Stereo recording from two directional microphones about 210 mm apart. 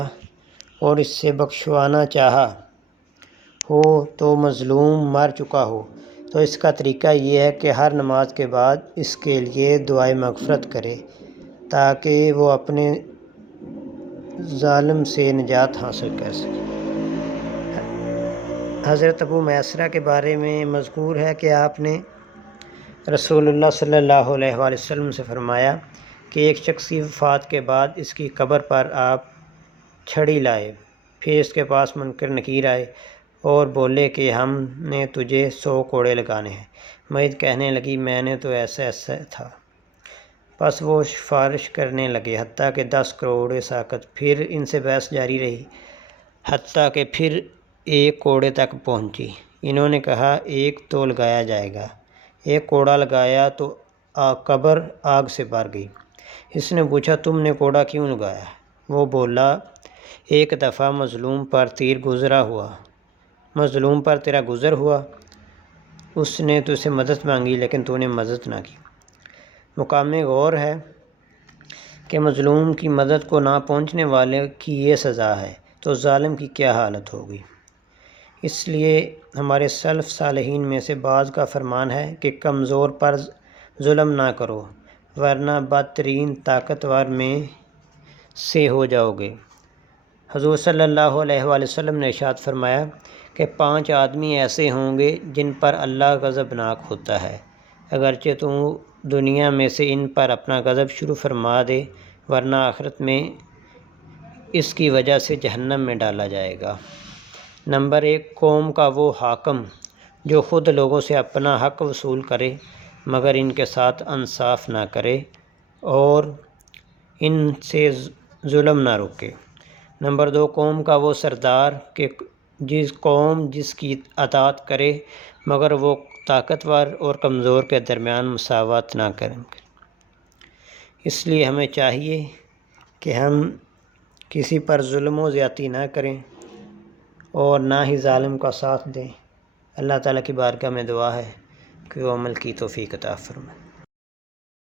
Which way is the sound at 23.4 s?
20° left (ahead or behind).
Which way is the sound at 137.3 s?
25° right (ahead or behind).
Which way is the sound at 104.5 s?
25° right (ahead or behind).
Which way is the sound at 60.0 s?
40° right (ahead or behind).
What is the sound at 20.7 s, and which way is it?
Speech, 40° right (ahead or behind).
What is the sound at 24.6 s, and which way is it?
Speech, 25° right (ahead or behind).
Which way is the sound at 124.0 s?
25° right (ahead or behind).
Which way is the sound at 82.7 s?
25° right (ahead or behind).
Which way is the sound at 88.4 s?
30° right (ahead or behind).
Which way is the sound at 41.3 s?
20° right (ahead or behind).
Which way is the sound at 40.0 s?
20° right (ahead or behind).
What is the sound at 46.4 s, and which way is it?
Speech, 40° right (ahead or behind).